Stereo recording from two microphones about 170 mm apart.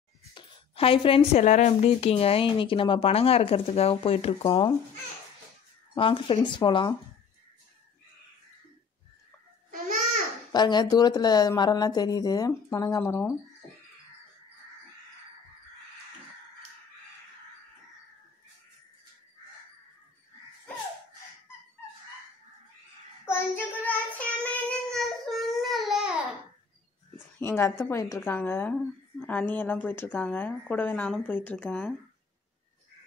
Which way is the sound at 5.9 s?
30° left (ahead or behind).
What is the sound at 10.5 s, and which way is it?
Speech, 25° left (ahead or behind).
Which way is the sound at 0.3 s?
30° left (ahead or behind).